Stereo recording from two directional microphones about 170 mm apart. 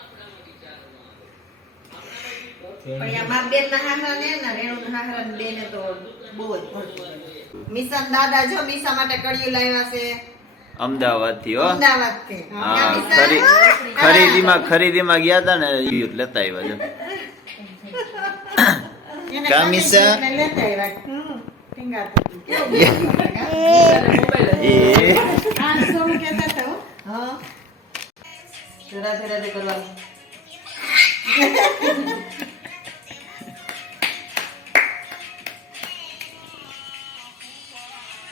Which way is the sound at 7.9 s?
15° right (ahead or behind).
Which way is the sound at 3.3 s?
Centre (ahead or behind).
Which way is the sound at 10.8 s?
5° right (ahead or behind).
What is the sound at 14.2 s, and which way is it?
A man's voice, 10° right (ahead or behind).